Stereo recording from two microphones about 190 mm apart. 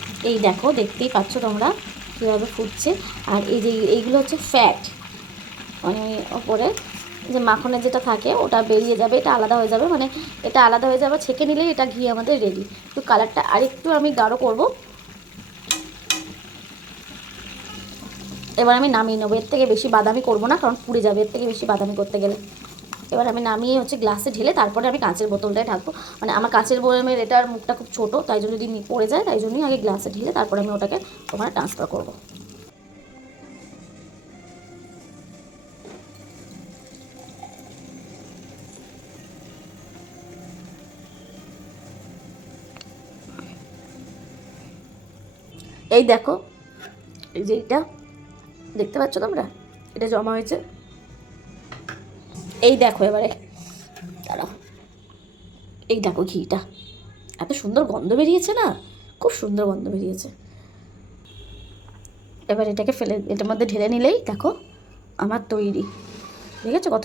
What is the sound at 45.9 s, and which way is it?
Speech, 15° right (ahead or behind).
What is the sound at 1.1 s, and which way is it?
Speech, 25° right (ahead or behind).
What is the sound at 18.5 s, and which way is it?
Speech, 20° right (ahead or behind).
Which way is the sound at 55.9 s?
30° right (ahead or behind).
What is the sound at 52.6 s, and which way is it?
Speech, 25° right (ahead or behind).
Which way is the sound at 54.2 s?
30° right (ahead or behind).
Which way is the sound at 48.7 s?
20° right (ahead or behind).